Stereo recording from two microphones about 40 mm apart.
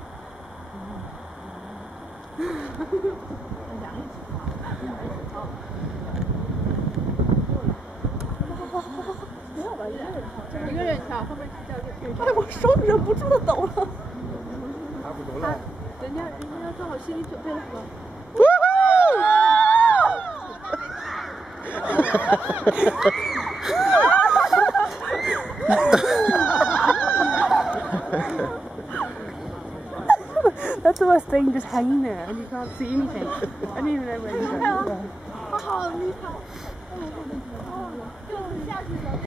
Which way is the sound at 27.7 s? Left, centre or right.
Right.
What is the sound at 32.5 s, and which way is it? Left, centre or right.
A woman's voice, right.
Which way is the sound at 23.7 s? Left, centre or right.
Centre.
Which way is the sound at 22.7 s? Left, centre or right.
Right.